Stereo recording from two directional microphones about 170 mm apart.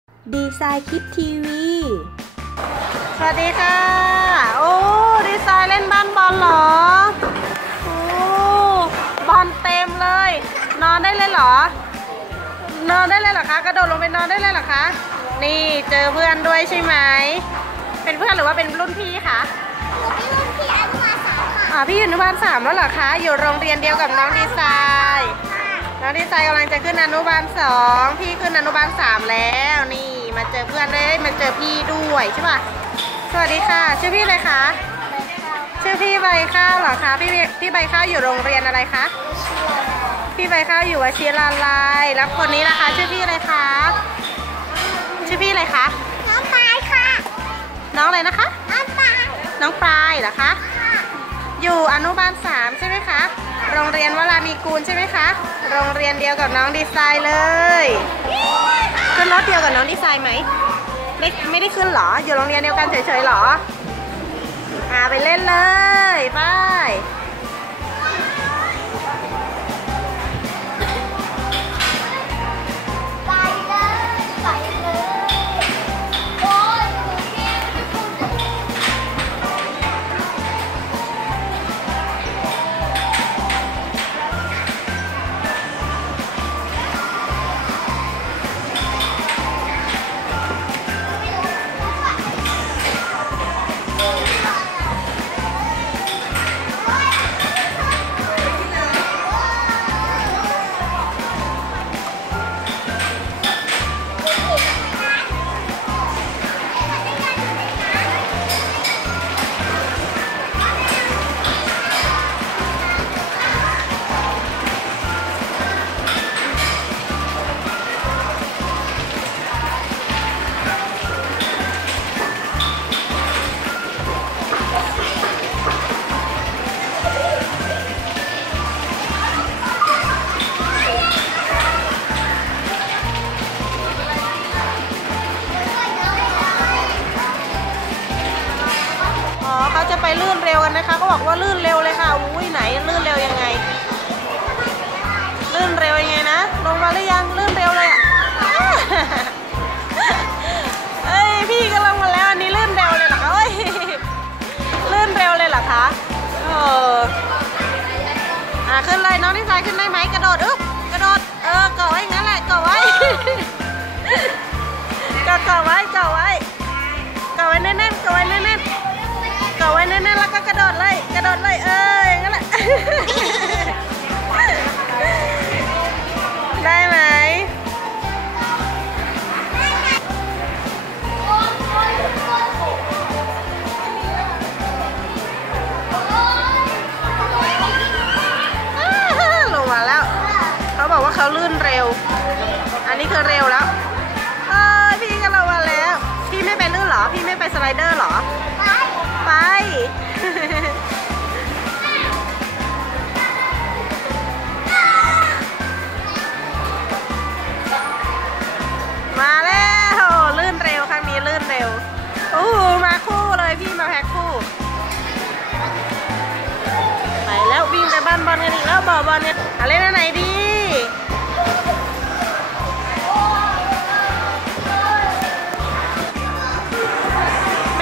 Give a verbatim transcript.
ดีไซน์คิดทีวีสวัสดีค่ะโอ้ดีไซน์เล่นบ้านบอลเหรอโอ้บอลเต็มเลยนอนได้เลยเหรอนอนได้เลยเหรอคะกระโดดลงไปนอนได้เลยเหรอคะนี่เจอเพื่อนด้วยใช่ไหมเป็นเพื่อนหรือว่าเป็นรุ่นพี่คะพี่รุ่นพี่อนุบาลสามค่ะอ๋อพี่อยู่อนุบาลสามแล้วเหรอคะอยู่โรงเรียนเดียวกับน้องดีไซน์น้องดีไซน์กำลังจะขึ้นอนุบาลสองพี่ขึ้นอนุบาลสามแล้วนี่มาเจอเพื่อนด้วยมาเจอพี่ด้วยใช่ป่ะสวัสดีค่ะชื่อพี่อะไรคะชื่อพี่ใบข้าวเหรอคะพี่พี่ใบข้าวอยู่โรงเรียนอะไรคะพี่ใบข้าวอยู่วชิราลัยแล้วคนนี้นะคะชื่อพี่อะไรคะชื่อพี่อะไรคะน้องปลายค่ะน้องอะไรนะคะน้องปลายน้องปลายเหรอคะอยู่อนุบาลสามใช่ไหมคะโรงเรียนวรานีกูลใช่ไหมคะโรงเรียนเดียวกับน้องดีไซน์เลยขึ้นรถเดียวกับน้องดีไซน์ไหมไม่ไม่ได้ขึ้นหรออยู่โรงเรียนเดียวกันเฉยๆหรออ่าไปเล่นเลยไปจะไปลื่นเร็วกันนะคะก็บอกว่าลื่นเร็วเลยค่ะอุ้ยไหนลื่นเร็วยังไงลื่นเร็วยังไงนะลงมาหรือยังลื่นเร็วเลยอ่ะเอ้ยพี่ก็ลงมาแล้วอันนี้ลื่นเร็วเลยเหรอคะเอ้ยลื่นเร็วเลยเหรอคะเอออ่ะขึ้นเลยน้องดีไซน์ขึ้นได้ไหมกระโดดอึ๊บกระโดดเออเกาะไว้งั้นแหละเกาะไว้เกาะเกาะไว้เกาะไว้เกาะไว้แน่นๆเกาะไว้แน่นๆเกาะไว้แน่นๆแล้วก็กระโดดเลยกระโดดเลยเอออย่างนั้นแหละได้ไหมลงมาแล้วเขาบอกว่าเขาลื่นเร็วอันนี้คือเร็วแล้วเออพี่ก็ลงมาแล้วพี่ไม่ไปลื่นหรอพี่ไม่ไปสไลเดอร์หรอไปมาแล้วลื่นเร็วครั้งนี้ลื่นเร็วโอ้มาคู่เลยพี่มาแพ็คคู่ไปแล้ววิ่งไปบ้านบอลกันอีกแล้วบอลบอลเนี่ยเล่นอันไหนดี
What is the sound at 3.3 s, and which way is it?
Music, 5° left (ahead or behind).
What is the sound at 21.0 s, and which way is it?
Music, 25° left (ahead or behind).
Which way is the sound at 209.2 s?
5° left (ahead or behind).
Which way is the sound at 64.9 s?
15° left (ahead or behind).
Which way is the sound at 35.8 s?
10° left (ahead or behind).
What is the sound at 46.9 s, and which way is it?
Music, 5° left (ahead or behind).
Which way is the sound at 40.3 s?
10° left (ahead or behind).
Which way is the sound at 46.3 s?
20° left (ahead or behind).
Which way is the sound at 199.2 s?
5° left (ahead or behind).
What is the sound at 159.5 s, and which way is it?
Music, centre (ahead or behind).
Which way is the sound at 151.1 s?
Centre (ahead or behind).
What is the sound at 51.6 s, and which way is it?
A woman's voice, 5° left (ahead or behind).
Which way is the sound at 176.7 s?
Centre (ahead or behind).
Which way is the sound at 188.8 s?
5° left (ahead or behind).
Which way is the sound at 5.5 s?
Centre (ahead or behind).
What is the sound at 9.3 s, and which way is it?
Music, 5° left (ahead or behind).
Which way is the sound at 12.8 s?
5° left (ahead or behind).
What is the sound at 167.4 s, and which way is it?
Music, 5° right (ahead or behind).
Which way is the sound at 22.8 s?
5° left (ahead or behind).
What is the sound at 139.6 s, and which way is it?
Speech, centre (ahead or behind).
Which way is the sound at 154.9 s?
5° right (ahead or behind).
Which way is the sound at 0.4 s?
25° right (ahead or behind).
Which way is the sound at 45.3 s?
5° left (ahead or behind).